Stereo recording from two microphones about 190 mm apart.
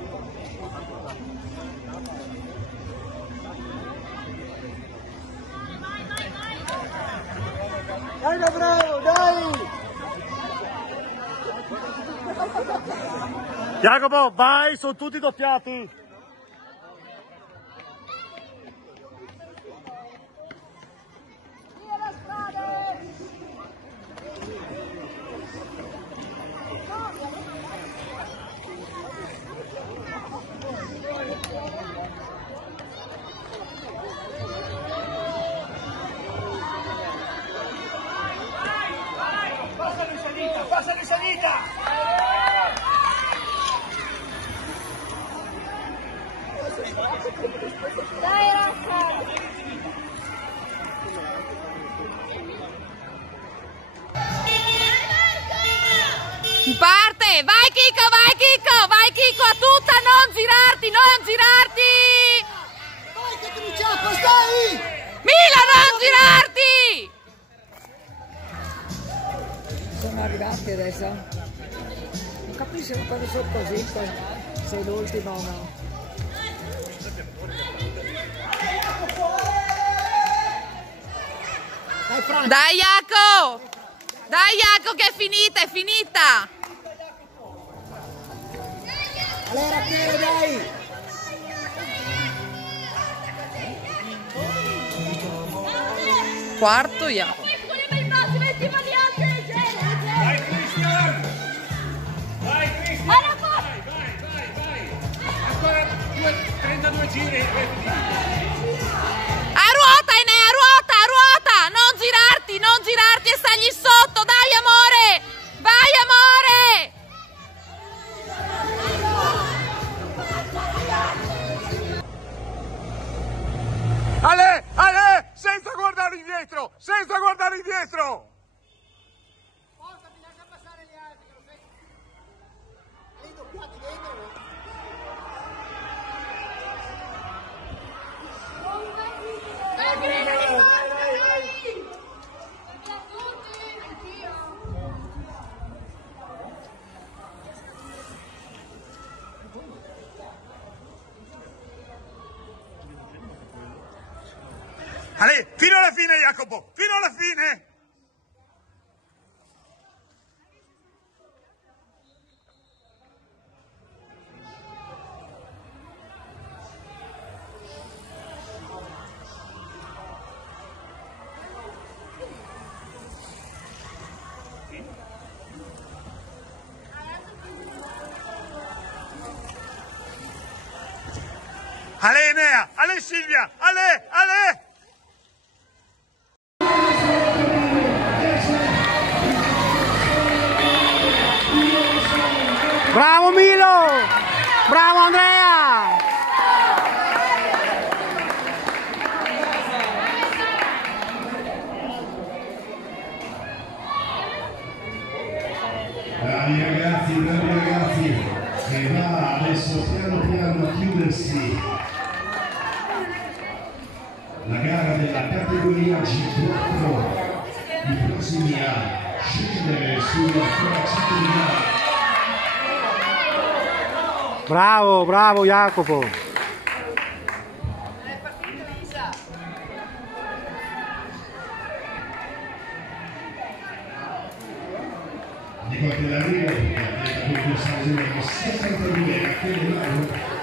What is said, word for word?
Đây là bro, đây. Jacopo, vai, sono tutti doppiati. Passa di salita! Dai Raffa! Parte! Vai Chico, vai Chico! Vai Chico a tutta! Non girarti, non girarti! Vai che trucciato, stai! Mila, non girarti! Sono arrivati adesso? Non capisco quando sono così, poi sei l'ultimo o no? Dai Jaco! Dai Jaco che è finita, è finita! Allora Raffaele, dai! Quarto Jaco. trentadue giri a ruota, Ene, a ruota, a ruota, non girarti, non girarti e stagli sotto, dai amore, vai amore. Ale, Ale, senza guardare indietro, senza guardare indietro. Forza, mi lascia passare gli altri, che lo sei. Hai doppiati dentro. Ale, fino alla fine Jacopo, fino alla fine! Ale Enea, Ale Silvia, Ale, Ale! Bravo Milo! Bravo Andrea! Bravi ragazzi, bravi ragazzi! Che va adesso piano piano a chiudersi la gara della categoria G quattro. I prossimi a scendere sulla classifica. Bravo, bravo Jacopo. È partita Lisa. Dico che l'arrivo è la conclusione di settantadue a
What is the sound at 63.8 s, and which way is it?
Chatter, 25° left (ahead or behind).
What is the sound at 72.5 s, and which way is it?
Speech, 60° left (ahead or behind).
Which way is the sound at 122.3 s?
Centre (ahead or behind).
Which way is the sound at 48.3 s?
45° left (ahead or behind).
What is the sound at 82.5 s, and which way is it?
A woman's voice, centre (ahead or behind).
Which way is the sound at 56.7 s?
5° right (ahead or behind).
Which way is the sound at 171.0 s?
Centre (ahead or behind).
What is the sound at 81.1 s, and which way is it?
Music, 45° right (ahead or behind).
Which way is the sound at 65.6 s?
5° right (ahead or behind).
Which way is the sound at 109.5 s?
Centre (ahead or behind).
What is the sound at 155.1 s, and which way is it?
A man's voice, 10° left (ahead or behind).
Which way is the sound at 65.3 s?
Centre (ahead or behind).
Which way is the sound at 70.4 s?
55° left (ahead or behind).